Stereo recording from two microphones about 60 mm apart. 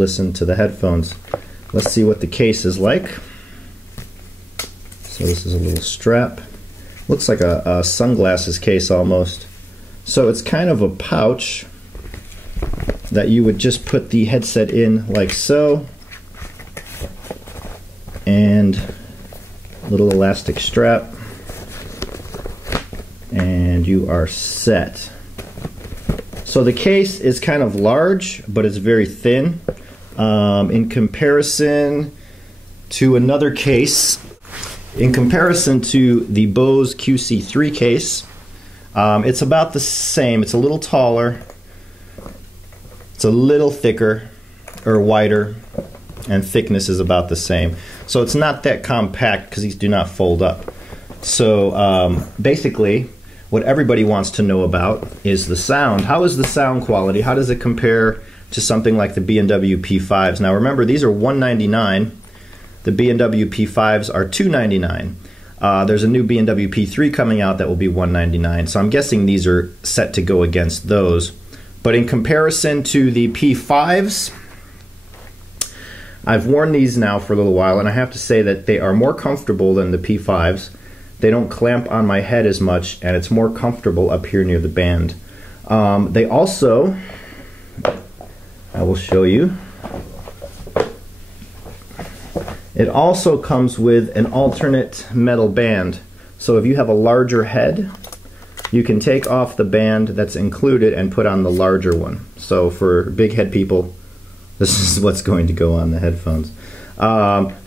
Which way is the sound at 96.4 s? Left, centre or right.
Left.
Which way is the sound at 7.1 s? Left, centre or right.
Left.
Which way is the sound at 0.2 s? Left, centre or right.
Centre.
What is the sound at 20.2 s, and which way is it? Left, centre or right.
Speech, left.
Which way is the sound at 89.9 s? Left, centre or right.
Left.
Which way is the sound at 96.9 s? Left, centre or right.
Left.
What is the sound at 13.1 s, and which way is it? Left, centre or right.
Speech, left.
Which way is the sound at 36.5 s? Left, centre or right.
Centre.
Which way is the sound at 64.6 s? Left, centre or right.
Centre.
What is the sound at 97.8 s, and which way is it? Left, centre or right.
Typing, left.